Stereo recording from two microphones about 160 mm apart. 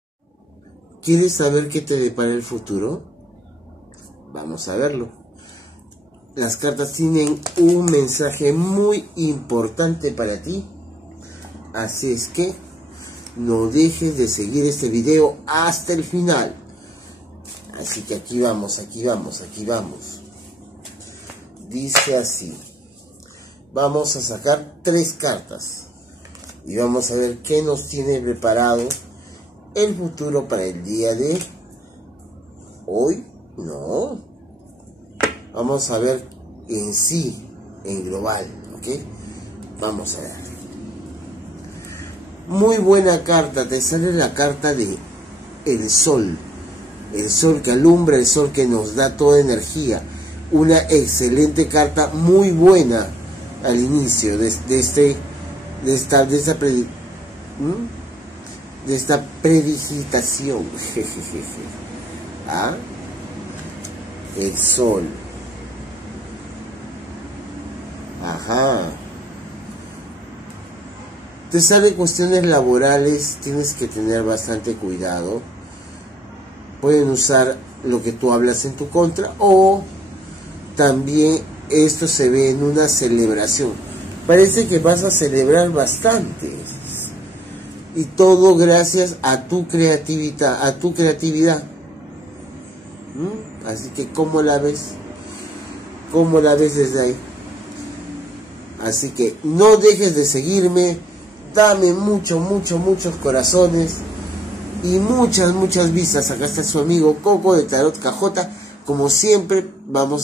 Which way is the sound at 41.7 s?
20° left (ahead or behind).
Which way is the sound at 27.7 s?
15° left (ahead or behind).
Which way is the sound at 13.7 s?
20° left (ahead or behind).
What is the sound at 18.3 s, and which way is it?
Speech, 25° right (ahead or behind).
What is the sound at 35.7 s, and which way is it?
Speech, 25° left (ahead or behind).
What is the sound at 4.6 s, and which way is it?
Speech, 20° left (ahead or behind).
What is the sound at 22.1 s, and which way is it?
Speech, 15° left (ahead or behind).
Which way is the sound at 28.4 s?
20° right (ahead or behind).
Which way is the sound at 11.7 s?
20° left (ahead or behind).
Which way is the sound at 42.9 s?
25° left (ahead or behind).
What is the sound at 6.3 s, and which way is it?
Speech, 20° left (ahead or behind).